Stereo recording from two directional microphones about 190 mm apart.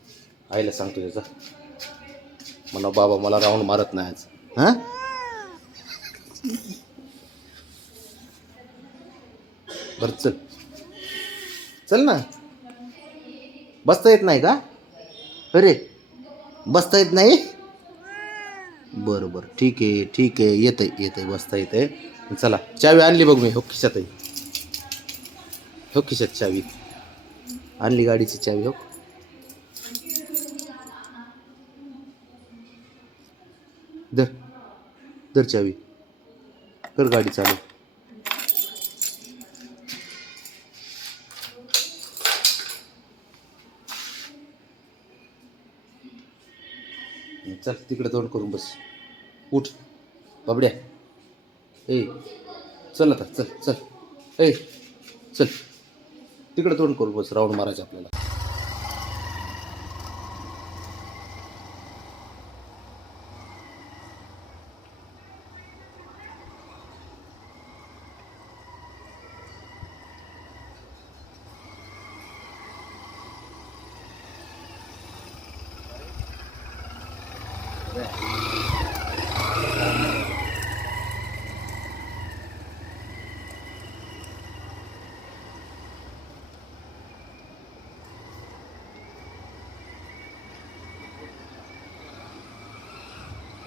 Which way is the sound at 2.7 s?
25° right (ahead or behind).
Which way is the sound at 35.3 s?
20° right (ahead or behind).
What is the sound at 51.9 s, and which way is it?
Speech, 25° right (ahead or behind).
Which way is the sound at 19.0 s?
15° right (ahead or behind).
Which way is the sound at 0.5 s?
30° right (ahead or behind).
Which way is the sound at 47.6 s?
25° right (ahead or behind).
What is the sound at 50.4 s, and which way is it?
Speech, 25° right (ahead or behind).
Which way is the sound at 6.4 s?
20° right (ahead or behind).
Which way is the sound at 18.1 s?
10° left (ahead or behind).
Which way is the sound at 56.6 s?
25° right (ahead or behind).